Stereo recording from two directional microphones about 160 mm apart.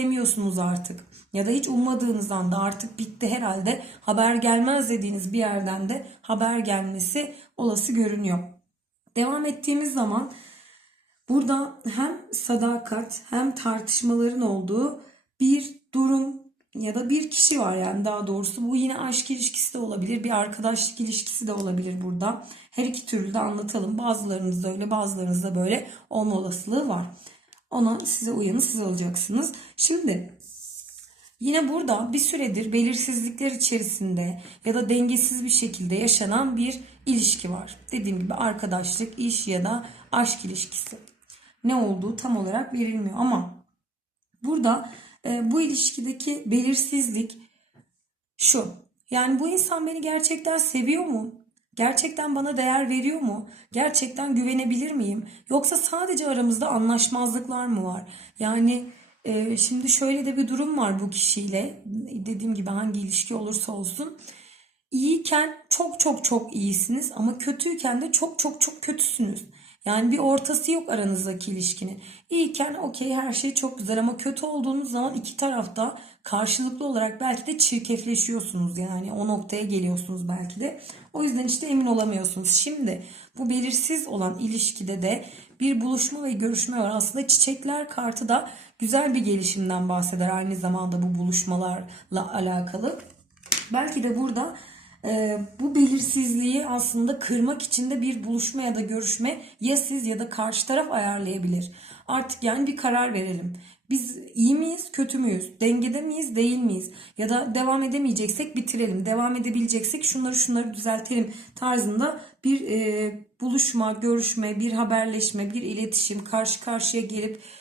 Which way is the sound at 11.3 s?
35° right (ahead or behind).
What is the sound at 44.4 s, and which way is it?
A woman's voice, 30° right (ahead or behind).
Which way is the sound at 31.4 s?
40° right (ahead or behind).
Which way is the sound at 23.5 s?
40° right (ahead or behind).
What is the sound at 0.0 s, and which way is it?
Speech, 40° right (ahead or behind).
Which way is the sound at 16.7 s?
35° right (ahead or behind).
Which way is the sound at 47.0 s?
40° right (ahead or behind).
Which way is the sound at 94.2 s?
35° right (ahead or behind).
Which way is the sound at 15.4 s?
35° right (ahead or behind).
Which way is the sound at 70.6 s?
40° right (ahead or behind).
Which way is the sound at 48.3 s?
40° right (ahead or behind).